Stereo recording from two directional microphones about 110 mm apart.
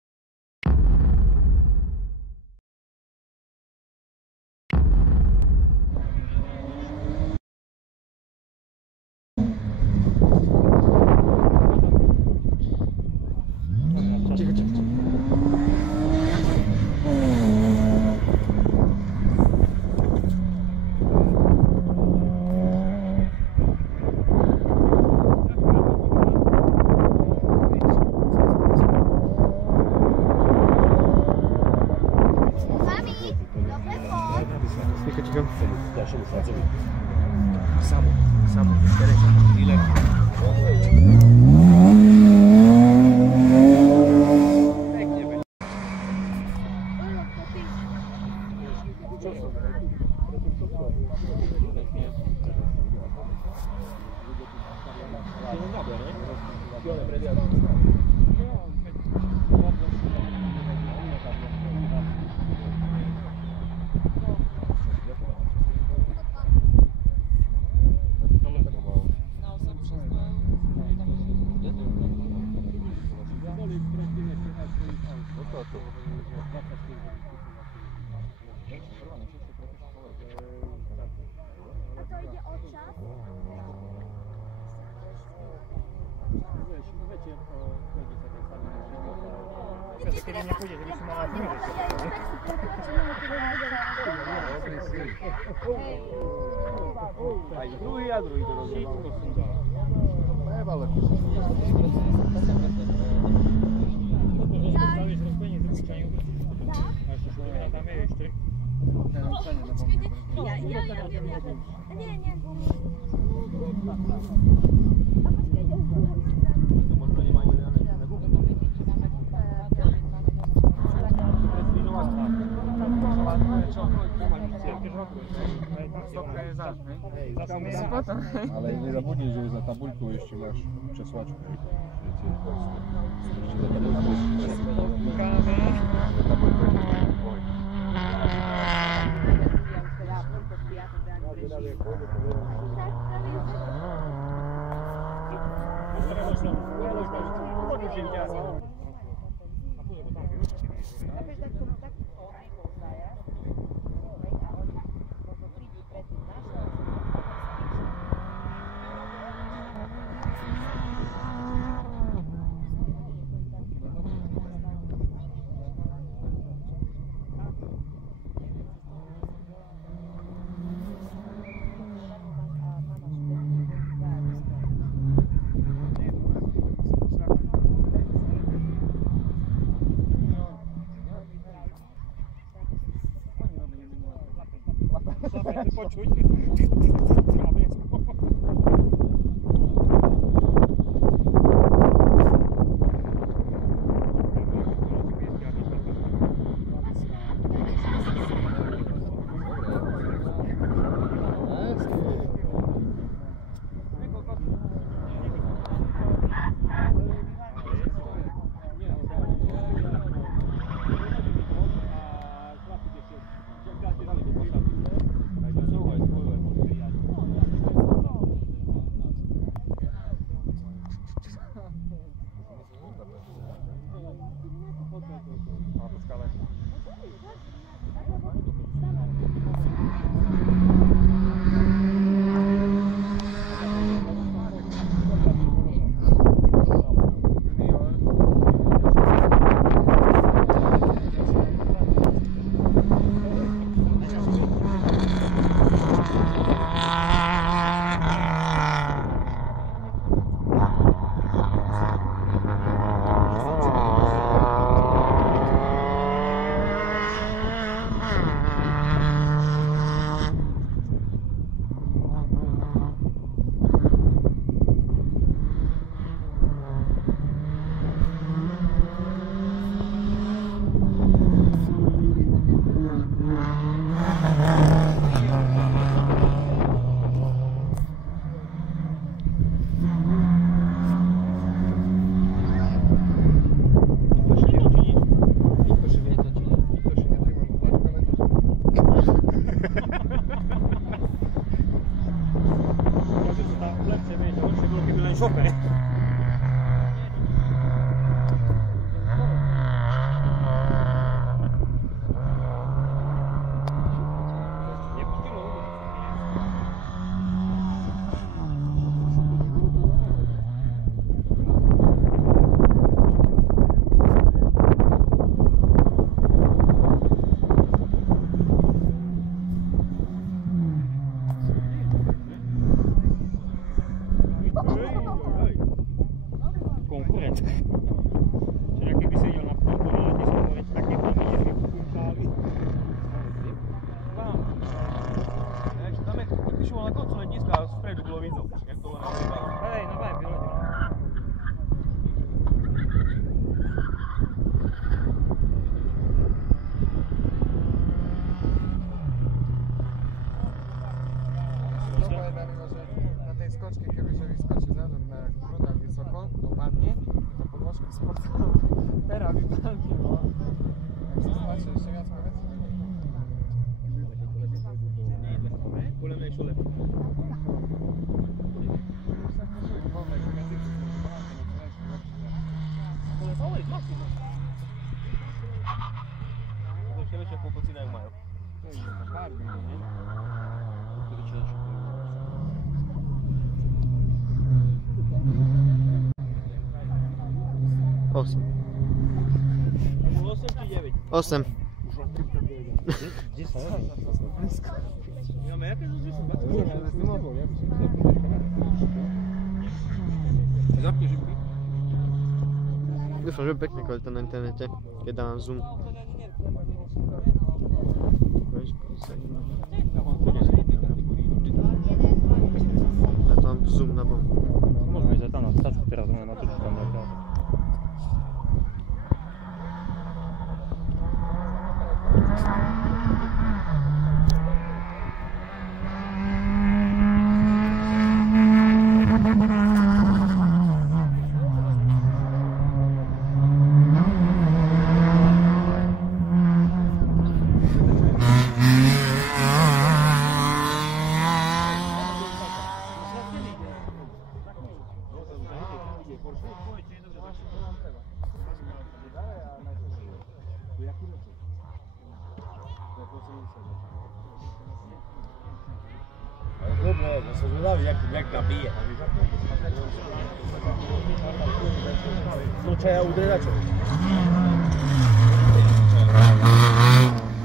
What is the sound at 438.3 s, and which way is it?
Vehicle, 10° right (ahead or behind).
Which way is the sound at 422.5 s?
15° left (ahead or behind).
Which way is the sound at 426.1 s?
10° left (ahead or behind).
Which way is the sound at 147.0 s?
10° left (ahead or behind).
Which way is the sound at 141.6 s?
25° left (ahead or behind).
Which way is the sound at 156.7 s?
15° left (ahead or behind).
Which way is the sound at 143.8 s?
10° left (ahead or behind).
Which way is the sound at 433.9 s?
15° left (ahead or behind).